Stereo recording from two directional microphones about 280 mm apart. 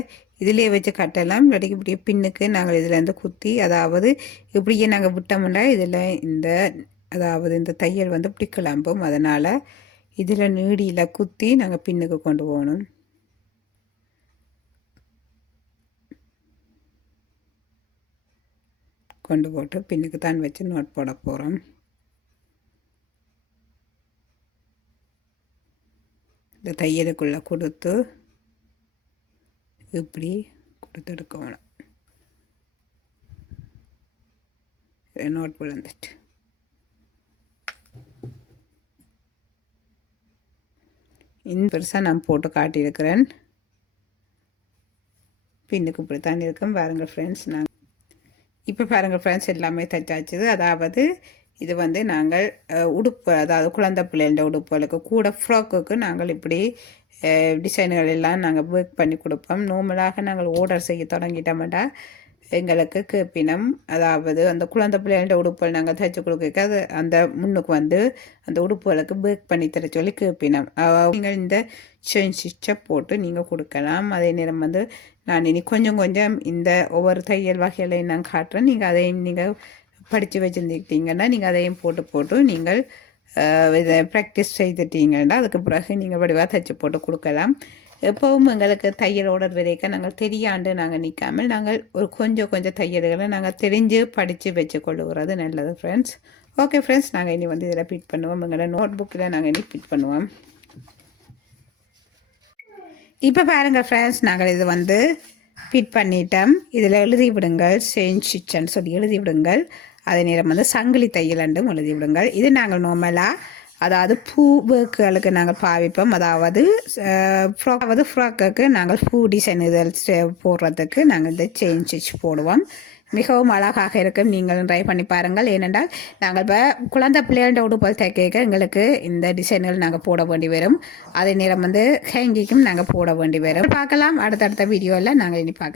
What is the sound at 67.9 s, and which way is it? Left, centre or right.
Speech, left.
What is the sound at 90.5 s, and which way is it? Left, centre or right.
Speech, left.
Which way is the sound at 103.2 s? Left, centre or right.
Left.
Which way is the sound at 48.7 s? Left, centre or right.
Left.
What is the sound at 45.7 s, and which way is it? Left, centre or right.
Speech, left.